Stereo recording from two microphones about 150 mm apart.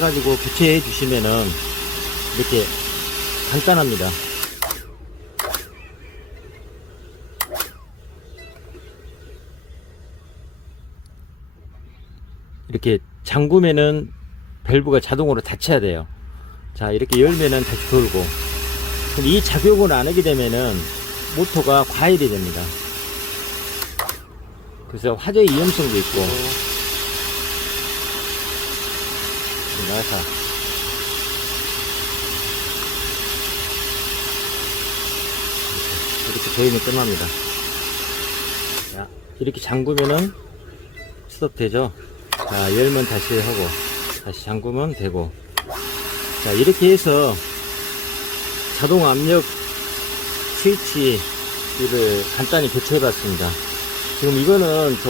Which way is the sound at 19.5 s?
55° left (ahead or behind).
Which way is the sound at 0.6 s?
50° left (ahead or behind).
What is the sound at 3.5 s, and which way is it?
Speech, 50° left (ahead or behind).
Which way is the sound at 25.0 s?
40° left (ahead or behind).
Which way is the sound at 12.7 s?
45° left (ahead or behind).